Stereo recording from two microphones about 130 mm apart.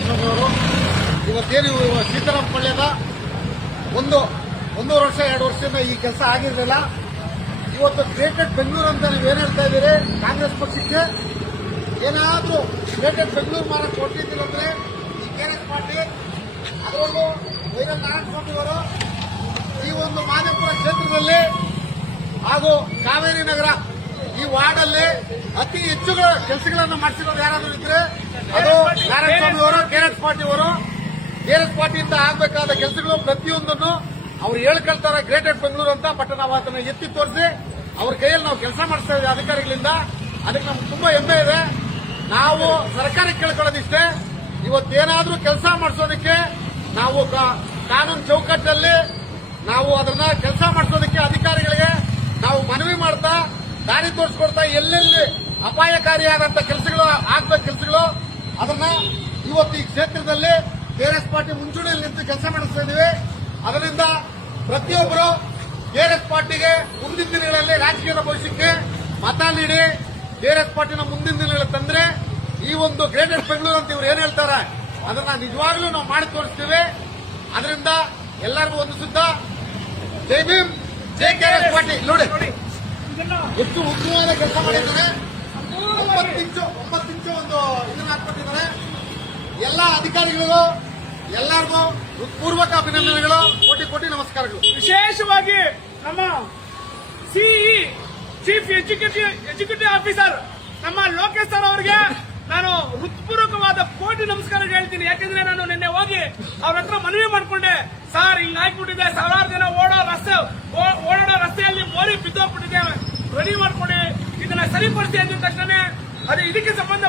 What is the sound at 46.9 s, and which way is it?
A man's voice, 15° right (ahead or behind).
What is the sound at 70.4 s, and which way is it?
A man's voice, 15° right (ahead or behind).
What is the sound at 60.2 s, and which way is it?
A man's voice, 10° right (ahead or behind).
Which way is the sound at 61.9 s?
25° right (ahead or behind).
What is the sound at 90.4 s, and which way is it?
A man's voice, 10° right (ahead or behind).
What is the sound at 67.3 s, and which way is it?
A man's voice, 15° right (ahead or behind).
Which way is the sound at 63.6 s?
15° right (ahead or behind).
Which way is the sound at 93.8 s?
10° right (ahead or behind).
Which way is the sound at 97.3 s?
25° left (ahead or behind).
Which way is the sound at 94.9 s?
10° left (ahead or behind).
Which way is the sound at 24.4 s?
15° right (ahead or behind).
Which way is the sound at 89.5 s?
35° right (ahead or behind).